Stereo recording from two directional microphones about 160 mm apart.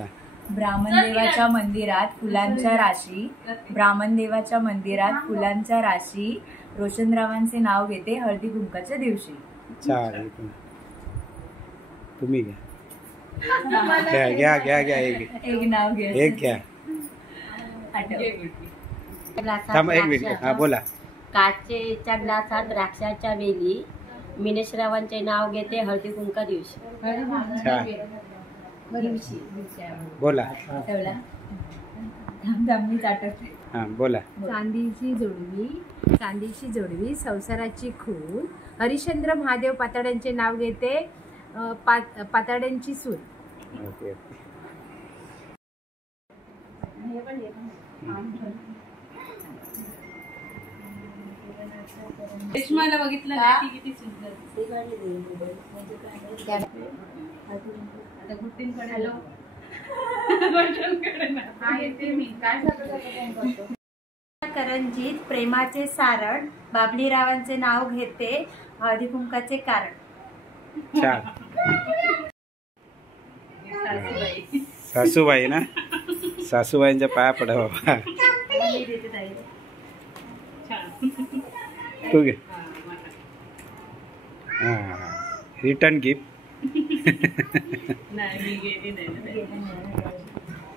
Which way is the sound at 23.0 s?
5° left (ahead or behind).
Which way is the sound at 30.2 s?
10° left (ahead or behind).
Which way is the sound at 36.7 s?
5° left (ahead or behind).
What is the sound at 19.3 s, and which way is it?
A woman's voice, centre (ahead or behind).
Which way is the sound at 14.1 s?
Centre (ahead or behind).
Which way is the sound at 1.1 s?
10° right (ahead or behind).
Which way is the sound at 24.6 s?
5° left (ahead or behind).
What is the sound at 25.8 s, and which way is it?
A woman's voice, 5° left (ahead or behind).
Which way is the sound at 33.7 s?
10° left (ahead or behind).